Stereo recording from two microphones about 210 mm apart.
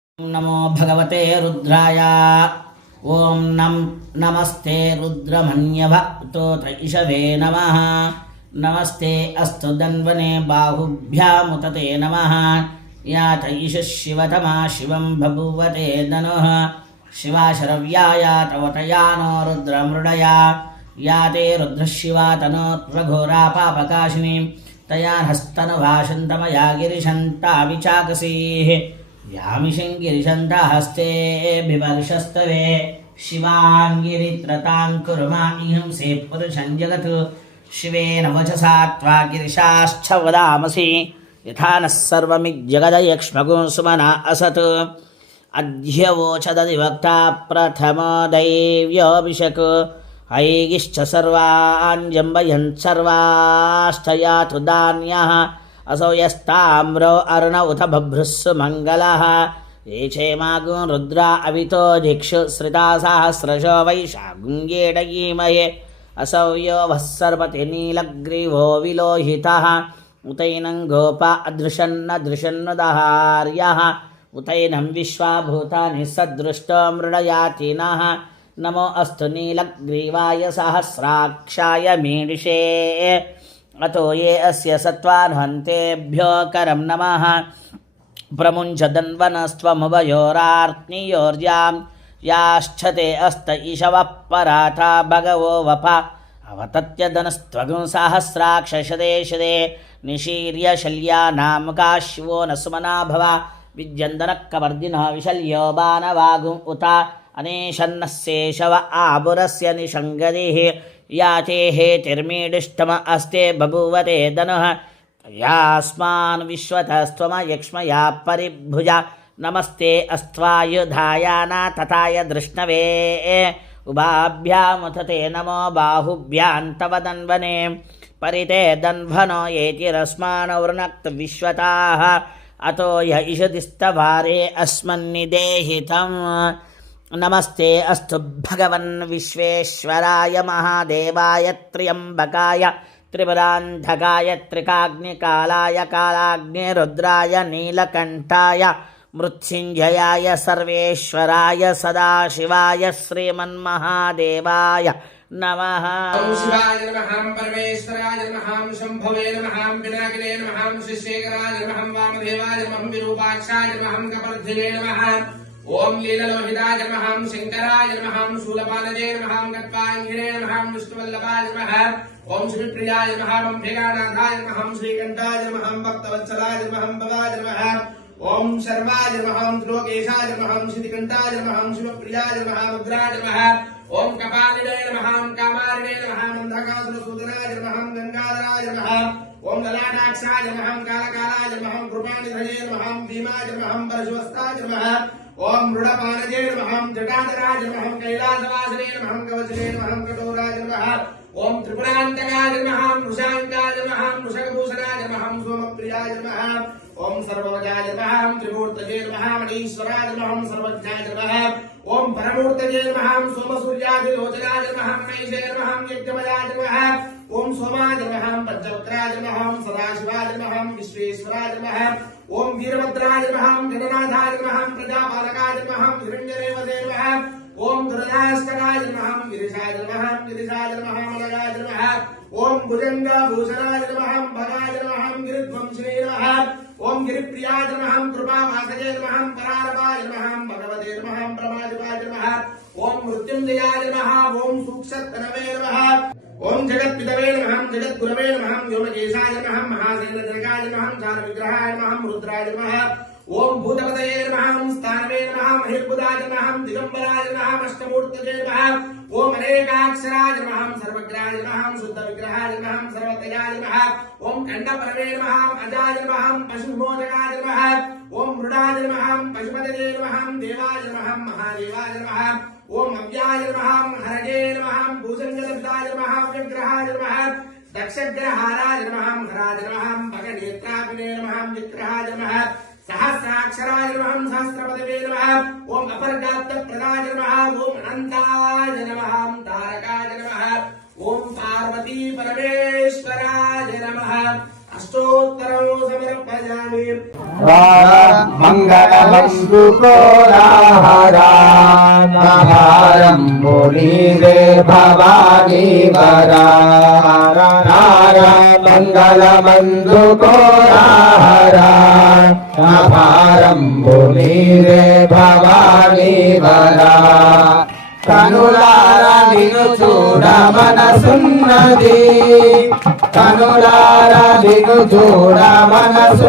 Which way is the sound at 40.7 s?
Centre (ahead or behind).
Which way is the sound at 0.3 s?
40° right (ahead or behind).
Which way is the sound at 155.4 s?
5° left (ahead or behind).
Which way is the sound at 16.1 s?
50° right (ahead or behind).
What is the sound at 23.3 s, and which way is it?
Mantra, 45° right (ahead or behind).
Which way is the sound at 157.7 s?
Centre (ahead or behind).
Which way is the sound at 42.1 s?
15° left (ahead or behind).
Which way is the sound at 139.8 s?
15° left (ahead or behind).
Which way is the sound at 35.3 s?
55° right (ahead or behind).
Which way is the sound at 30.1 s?
45° right (ahead or behind).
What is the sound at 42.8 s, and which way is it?
A man's voice, 25° left (ahead or behind).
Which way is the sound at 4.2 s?
45° right (ahead or behind).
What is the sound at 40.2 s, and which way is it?
Speech, 10° left (ahead or behind).